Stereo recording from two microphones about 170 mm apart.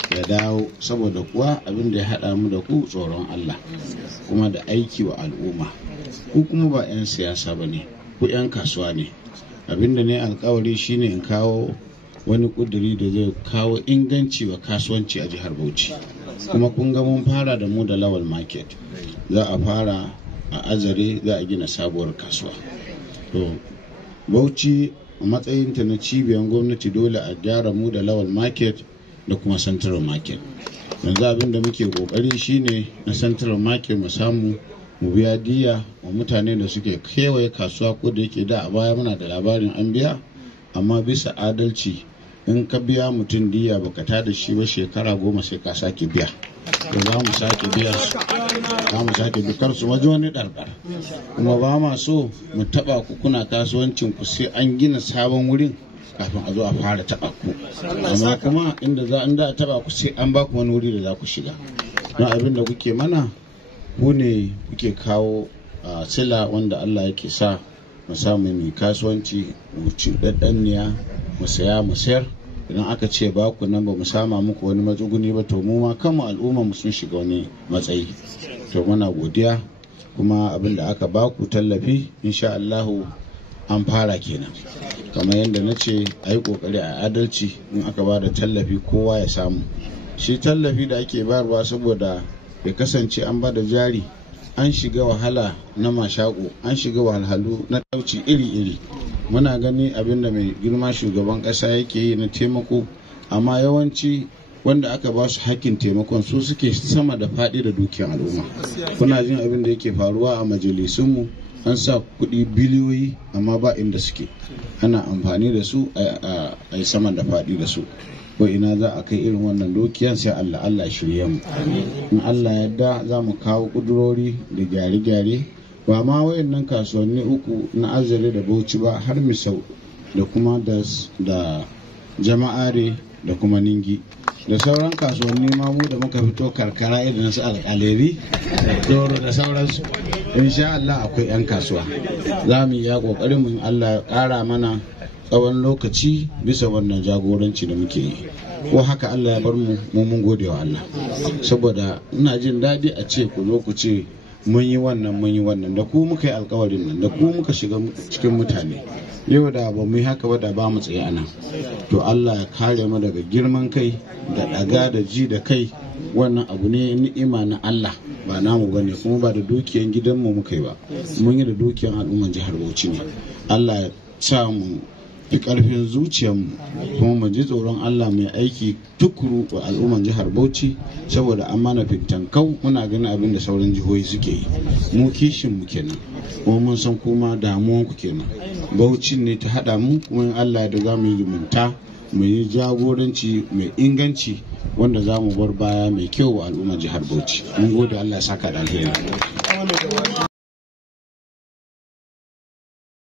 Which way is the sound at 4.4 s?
45° left (ahead or behind).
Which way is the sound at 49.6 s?
45° left (ahead or behind).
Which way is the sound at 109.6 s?
30° right (ahead or behind).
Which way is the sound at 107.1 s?
30° right (ahead or behind).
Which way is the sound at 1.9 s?
50° left (ahead or behind).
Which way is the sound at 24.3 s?
45° left (ahead or behind).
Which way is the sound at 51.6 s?
40° left (ahead or behind).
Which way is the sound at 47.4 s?
40° left (ahead or behind).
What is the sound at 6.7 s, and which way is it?
Speech, 45° left (ahead or behind).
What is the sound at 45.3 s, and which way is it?
A man's voice, 40° left (ahead or behind).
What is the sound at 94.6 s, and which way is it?
A man's voice, 40° left (ahead or behind).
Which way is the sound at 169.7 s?
50° right (ahead or behind).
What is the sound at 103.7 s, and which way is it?
A man's voice, 30° right (ahead or behind).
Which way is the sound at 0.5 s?
25° left (ahead or behind).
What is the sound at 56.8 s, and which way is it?
A man's voice, 40° left (ahead or behind).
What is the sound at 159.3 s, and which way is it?
A man's voice, 35° right (ahead or behind).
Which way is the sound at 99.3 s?
35° right (ahead or behind).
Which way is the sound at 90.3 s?
40° left (ahead or behind).